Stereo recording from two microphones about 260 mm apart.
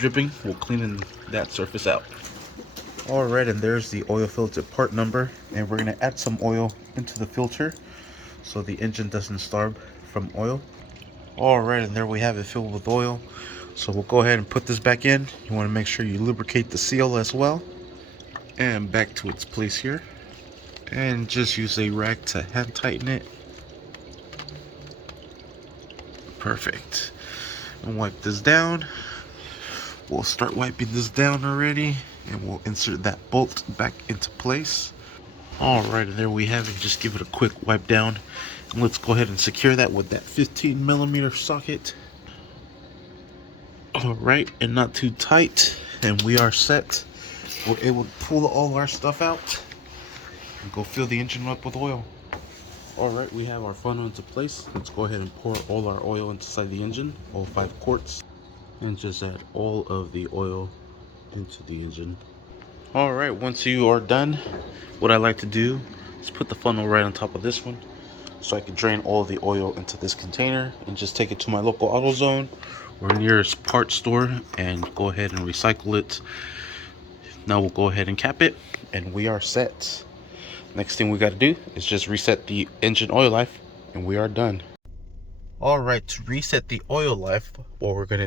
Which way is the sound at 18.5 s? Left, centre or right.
Right.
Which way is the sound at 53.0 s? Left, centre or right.
Left.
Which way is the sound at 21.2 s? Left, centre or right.
Centre.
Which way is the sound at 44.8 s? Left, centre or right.
Centre.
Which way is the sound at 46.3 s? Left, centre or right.
Left.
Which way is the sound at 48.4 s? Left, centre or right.
Centre.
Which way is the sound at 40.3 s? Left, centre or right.
Left.